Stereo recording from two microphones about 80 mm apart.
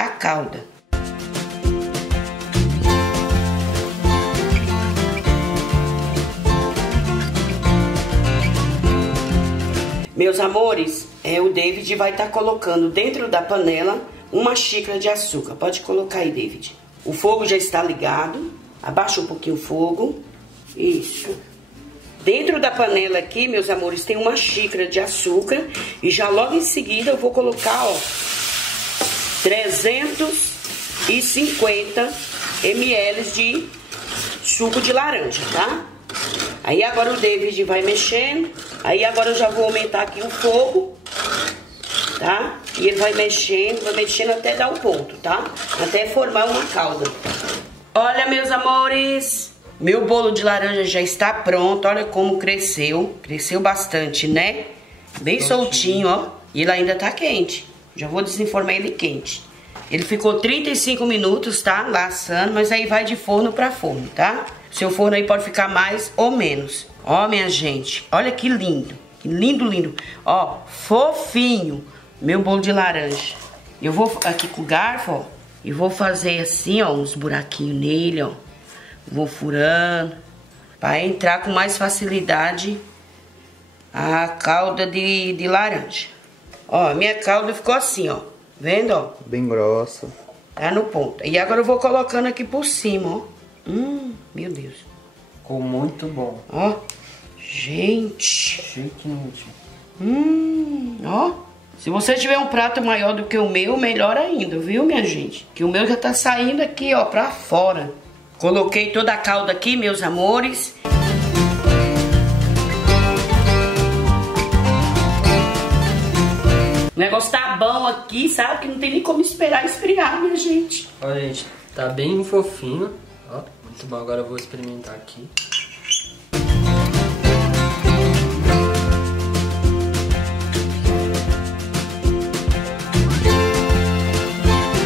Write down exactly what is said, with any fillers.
a cauda. Meus amores, é, o David vai estar colocando dentro da panela uma xícara de açúcar. Pode colocar aí, David. O fogo já está ligado. Abaixa um pouquinho o fogo. Isso. Dentro da panela aqui, meus amores, tem uma xícara de açúcar. E já logo em seguida eu vou colocar, ó, trezentos e cinquenta mililitros de suco de laranja, tá? Aí agora o David vai mexendo. Aí agora eu já vou aumentar aqui o fogo, tá? E ele vai mexendo, vai mexendo até dar o ponto, tá? Até formar uma calda. Olha, meus amores, meu bolo de laranja já está pronto. Olha como cresceu. Cresceu bastante, né? Bem soltinho, ó. E ele ainda tá quente. Já vou desenformar ele quente. Ele ficou trinta e cinco minutos, tá? Lá assando, mas aí vai de forno pra forno, tá? Seu forno aí pode ficar mais ou menos. Ó, minha gente, olha que lindo. Que lindo, lindo. Ó, fofinho. Meu bolo de laranja. Eu vou aqui com o garfo, ó. E vou fazer assim, ó, uns buraquinhos nele, ó. Vou furando. Pra entrar com mais facilidade a calda de, de laranja. Ó, minha calda ficou assim, ó. Vendo, ó? Bem grossa. Tá no ponto. E agora eu vou colocando aqui por cima, ó. Hum, meu Deus. Ficou muito bom. Ó. Gente. Chiquinho. Hum, ó. Se você tiver um prato maior do que o meu, melhor ainda, viu, minha gente? Que o meu já tá saindo aqui, ó, pra fora. Coloquei toda a calda aqui, meus amores. O negócio tá bom aqui, sabe? Que não tem nem como esperar esfriar, minha gente. Olha, gente, tá bem fofinho. Ó, muito bom. Agora eu vou experimentar aqui.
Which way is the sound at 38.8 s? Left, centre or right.
Right.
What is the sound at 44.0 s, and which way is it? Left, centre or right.
Speech, right.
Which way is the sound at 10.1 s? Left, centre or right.
Right.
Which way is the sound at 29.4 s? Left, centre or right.
Right.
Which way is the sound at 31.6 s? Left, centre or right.
Centre.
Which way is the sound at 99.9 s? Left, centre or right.
Centre.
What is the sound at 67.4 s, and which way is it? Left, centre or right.
A man's voice, centre.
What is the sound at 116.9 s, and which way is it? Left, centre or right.
Speech, right.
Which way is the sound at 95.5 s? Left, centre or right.
Left.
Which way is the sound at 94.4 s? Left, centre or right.
Centre.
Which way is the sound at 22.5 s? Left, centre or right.
Right.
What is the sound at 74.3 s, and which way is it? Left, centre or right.
A man's voice, centre.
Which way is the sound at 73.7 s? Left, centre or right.
Centre.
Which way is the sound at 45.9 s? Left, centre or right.
Right.